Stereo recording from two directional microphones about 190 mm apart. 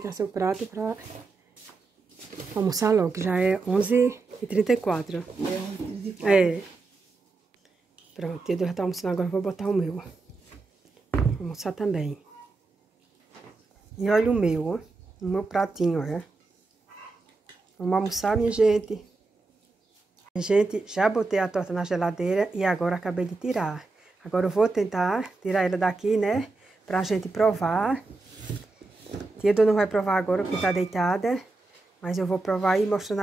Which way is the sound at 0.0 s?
15° right (ahead or behind).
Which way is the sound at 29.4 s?
5° right (ahead or behind).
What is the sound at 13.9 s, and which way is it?
Speech, 5° right (ahead or behind).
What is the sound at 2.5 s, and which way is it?
Speech, 15° right (ahead or behind).